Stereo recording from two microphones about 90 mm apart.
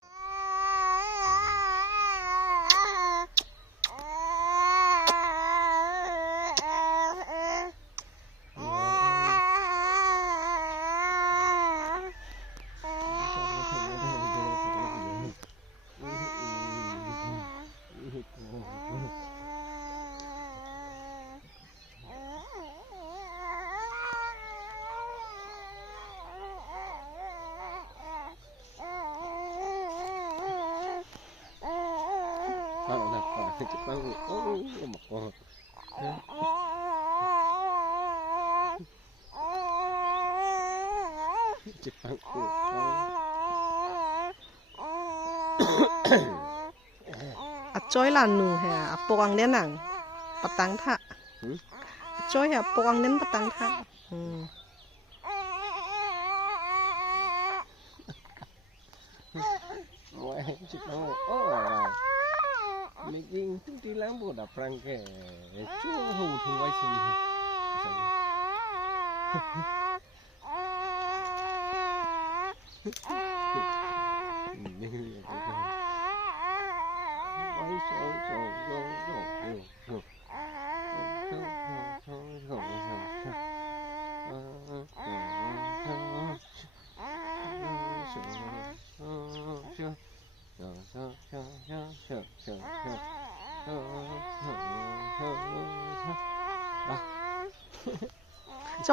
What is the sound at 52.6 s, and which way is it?
Music, 40° right (ahead or behind).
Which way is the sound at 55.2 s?
45° right (ahead or behind).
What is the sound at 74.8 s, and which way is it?
Baby cry, 45° right (ahead or behind).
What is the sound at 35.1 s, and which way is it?
Speech, 50° right (ahead or behind).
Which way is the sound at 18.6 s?
50° right (ahead or behind).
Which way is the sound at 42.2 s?
25° right (ahead or behind).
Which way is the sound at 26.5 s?
40° right (ahead or behind).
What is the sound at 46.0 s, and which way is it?
Throat clearing, 40° right (ahead or behind).